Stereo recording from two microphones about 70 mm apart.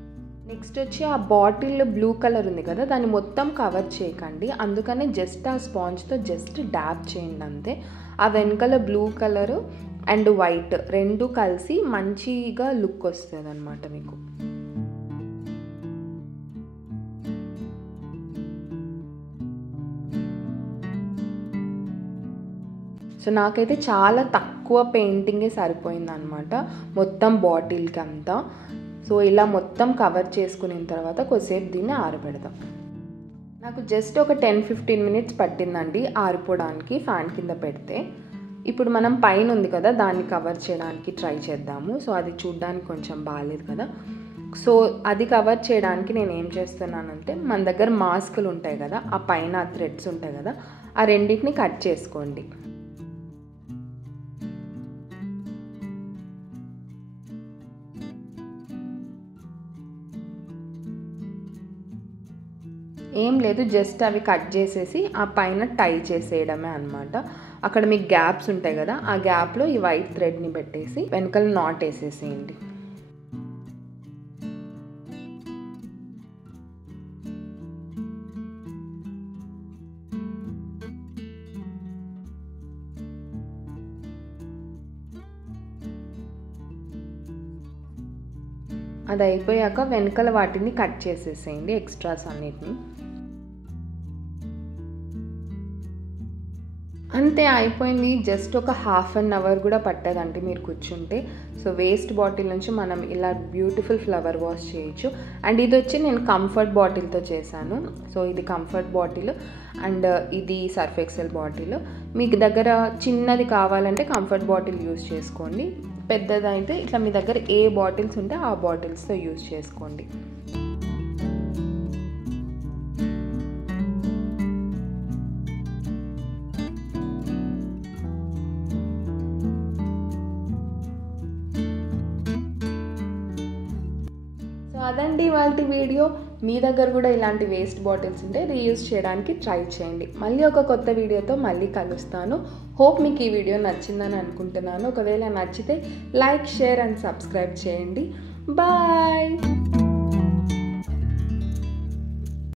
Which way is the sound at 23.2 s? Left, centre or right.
Right.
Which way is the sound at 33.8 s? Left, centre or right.
Right.